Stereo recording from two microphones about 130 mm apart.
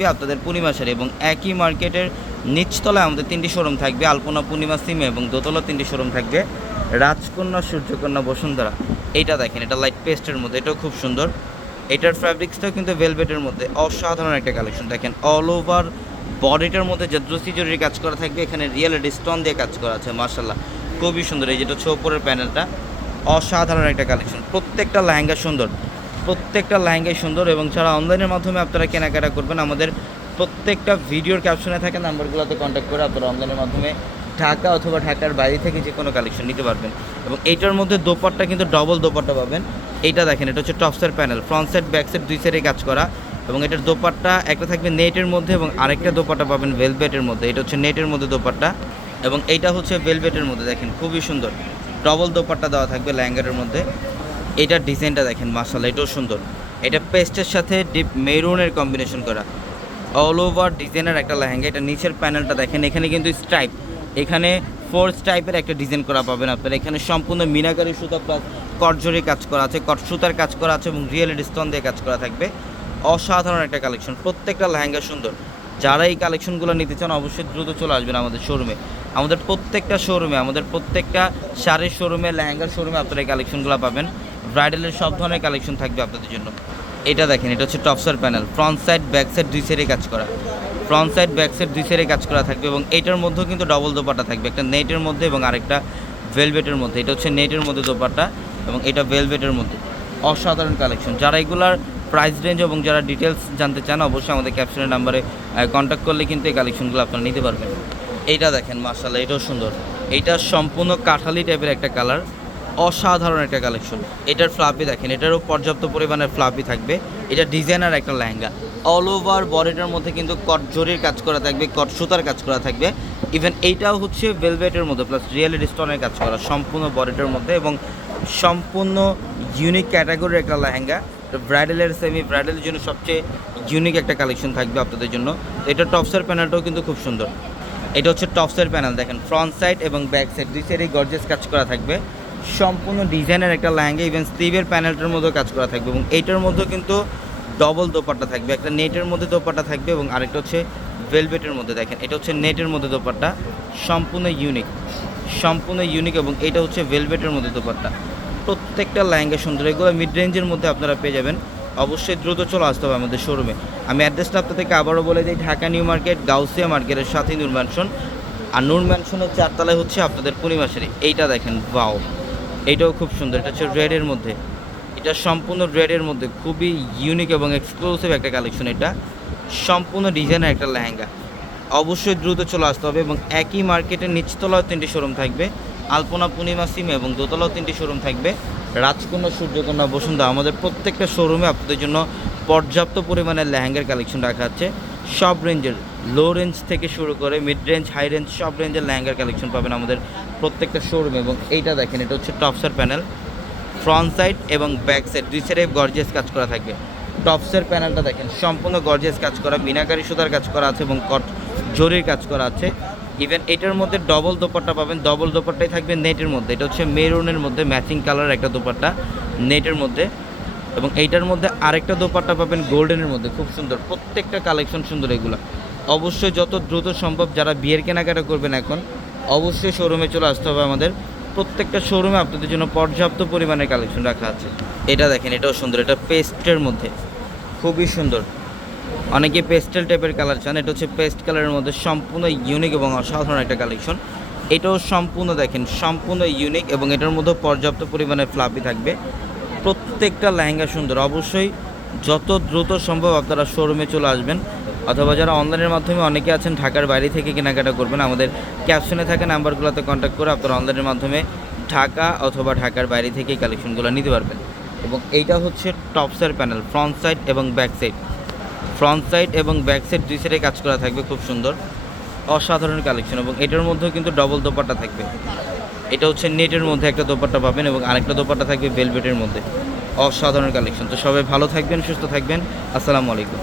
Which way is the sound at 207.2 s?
20° right (ahead or behind).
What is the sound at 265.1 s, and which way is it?
Speech, 25° right (ahead or behind).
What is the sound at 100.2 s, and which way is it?
A man's voice, 15° right (ahead or behind).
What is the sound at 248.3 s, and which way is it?
Speech, 15° right (ahead or behind).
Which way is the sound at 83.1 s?
10° right (ahead or behind).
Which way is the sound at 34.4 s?
25° right (ahead or behind).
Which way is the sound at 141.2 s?
15° right (ahead or behind).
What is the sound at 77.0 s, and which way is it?
A man's voice, 15° right (ahead or behind).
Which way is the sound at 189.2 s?
35° right (ahead or behind).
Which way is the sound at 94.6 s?
5° right (ahead or behind).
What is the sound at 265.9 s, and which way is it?
Speech, 5° right (ahead or behind).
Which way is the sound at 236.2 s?
Centre (ahead or behind).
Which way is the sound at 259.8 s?
5° right (ahead or behind).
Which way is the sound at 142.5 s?
25° right (ahead or behind).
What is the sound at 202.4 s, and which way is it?
Speech, 10° right (ahead or behind).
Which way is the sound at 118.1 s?
Centre (ahead or behind).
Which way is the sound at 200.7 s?
30° right (ahead or behind).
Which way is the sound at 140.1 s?
25° right (ahead or behind).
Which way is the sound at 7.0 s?
15° right (ahead or behind).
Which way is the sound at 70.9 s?
Centre (ahead or behind).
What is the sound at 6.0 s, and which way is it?
Speech, 5° right (ahead or behind).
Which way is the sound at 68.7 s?
10° left (ahead or behind).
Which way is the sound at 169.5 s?
Centre (ahead or behind).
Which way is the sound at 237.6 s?
30° right (ahead or behind).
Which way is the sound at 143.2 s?
10° right (ahead or behind).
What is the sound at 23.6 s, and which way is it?
Speech, 5° right (ahead or behind).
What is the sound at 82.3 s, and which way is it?
Speech, 20° right (ahead or behind).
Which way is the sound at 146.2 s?
10° left (ahead or behind).